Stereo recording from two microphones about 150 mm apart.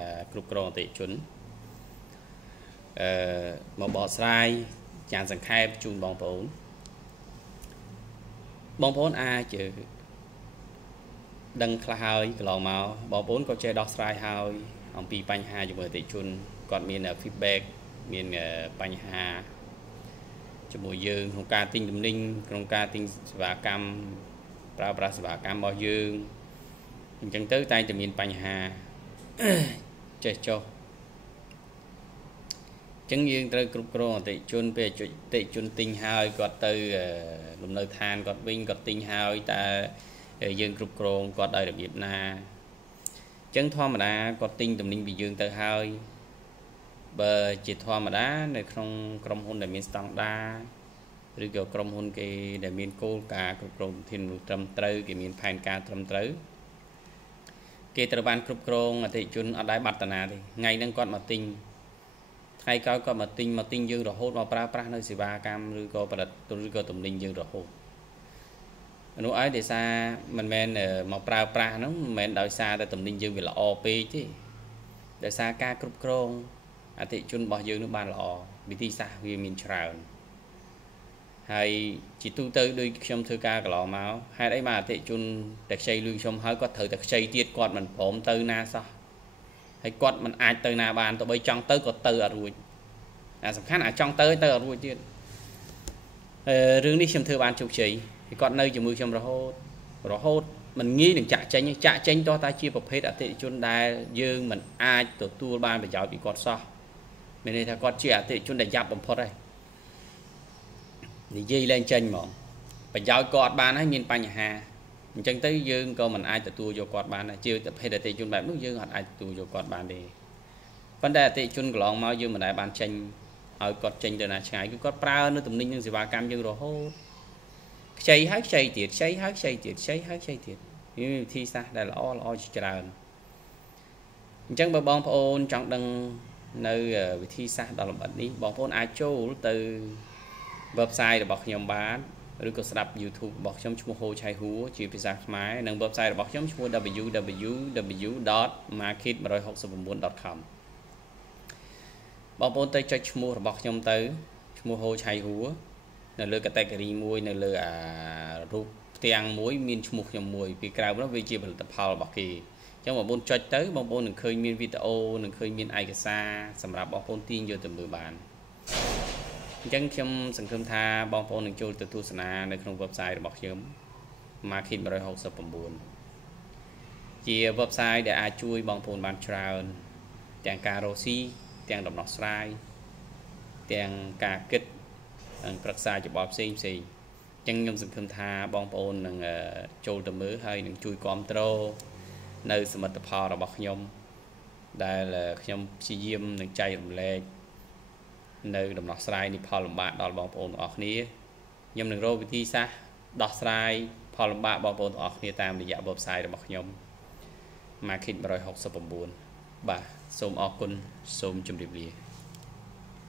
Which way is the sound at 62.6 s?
10° left (ahead or behind).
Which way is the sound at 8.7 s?
10° left (ahead or behind).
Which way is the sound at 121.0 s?
5° left (ahead or behind).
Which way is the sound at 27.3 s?
10° left (ahead or behind).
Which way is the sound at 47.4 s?
5° left (ahead or behind).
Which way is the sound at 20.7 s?
10° left (ahead or behind).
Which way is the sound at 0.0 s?
10° left (ahead or behind).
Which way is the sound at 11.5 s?
10° left (ahead or behind).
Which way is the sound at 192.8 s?
5° left (ahead or behind).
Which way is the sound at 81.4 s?
5° left (ahead or behind).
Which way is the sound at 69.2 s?
10° left (ahead or behind).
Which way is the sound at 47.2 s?
5° left (ahead or behind).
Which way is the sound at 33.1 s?
10° left (ahead or behind).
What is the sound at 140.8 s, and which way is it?
Speech, 5° left (ahead or behind).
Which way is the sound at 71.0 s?
5° left (ahead or behind).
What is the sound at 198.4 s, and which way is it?
Speech, 5° left (ahead or behind).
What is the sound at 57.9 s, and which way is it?
Speech, 5° left (ahead or behind).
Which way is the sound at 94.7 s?
5° left (ahead or behind).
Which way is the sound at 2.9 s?
10° left (ahead or behind).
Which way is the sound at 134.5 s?
5° left (ahead or behind).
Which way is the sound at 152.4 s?
10° left (ahead or behind).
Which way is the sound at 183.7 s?
5° left (ahead or behind).